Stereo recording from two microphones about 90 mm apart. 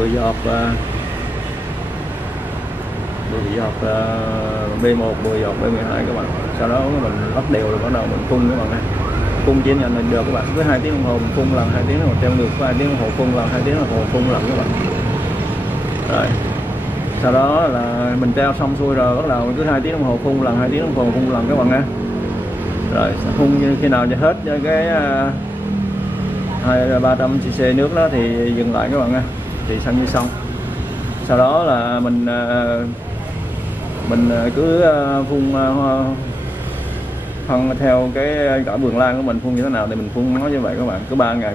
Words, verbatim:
dọc bùi dọc B một bùi dọc B mười hai các bạn. Sau đó mình lắp đều rồi bắt đầu mình phun các bạn này, phun trên nhận được các bạn. Với hai tiếng đồng hồ mình phun lần, hai tiếng đồng hồ treo ngược, với hai tiếng đồng hồ phun lần, hai tiếng đồng hồ phun lần các bạn. Rồi sau đó là mình treo xong xuôi rồi bắt đầu cứ hai tiếng đồng hồ phun lần, hai tiếng đồng hồ phun lần các bạn nha. Rồi phun như khi nào cho hết cái hai ba trăm xê xê nước đó thì dừng lại các bạn nha, thì xong như xong. Sau đó là mình mình cứ phun phân theo cái cả vườn lan của mình phun như thế nào thì mình phun nó như vậy các bạn, cứ ba ngày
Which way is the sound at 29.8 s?
20° left (ahead or behind).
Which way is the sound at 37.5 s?
20° left (ahead or behind).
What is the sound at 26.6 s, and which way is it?
Speech, 25° left (ahead or behind).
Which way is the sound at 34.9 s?
30° left (ahead or behind).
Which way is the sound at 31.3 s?
25° left (ahead or behind).